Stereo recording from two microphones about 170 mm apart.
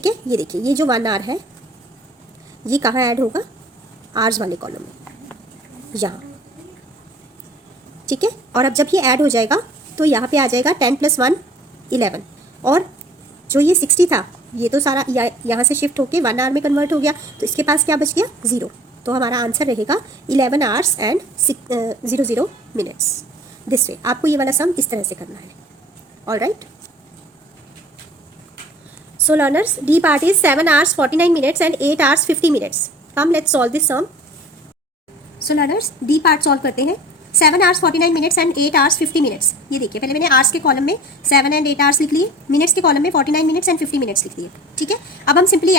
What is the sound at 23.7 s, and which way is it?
A woman's voice, 15° right (ahead or behind).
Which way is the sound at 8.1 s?
20° right (ahead or behind).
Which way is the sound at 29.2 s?
10° right (ahead or behind).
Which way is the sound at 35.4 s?
70° left (ahead or behind).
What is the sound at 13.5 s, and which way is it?
A woman's voice, 15° right (ahead or behind).